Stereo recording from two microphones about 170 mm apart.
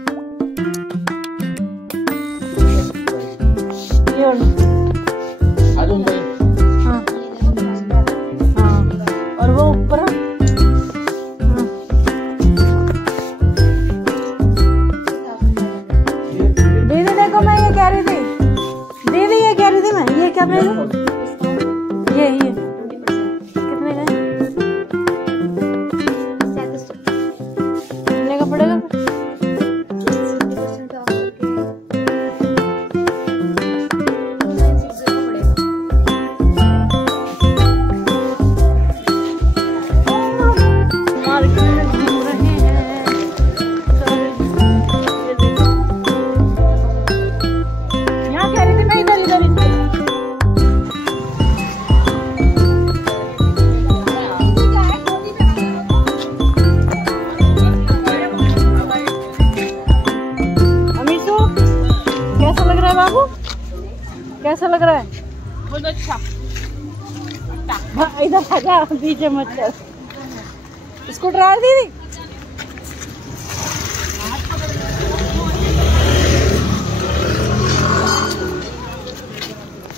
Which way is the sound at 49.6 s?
Centre (ahead or behind).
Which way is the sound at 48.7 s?
20° right (ahead or behind).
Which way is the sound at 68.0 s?
15° right (ahead or behind).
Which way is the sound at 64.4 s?
10° right (ahead or behind).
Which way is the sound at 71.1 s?
20° right (ahead or behind).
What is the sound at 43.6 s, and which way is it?
Music, centre (ahead or behind).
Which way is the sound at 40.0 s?
Centre (ahead or behind).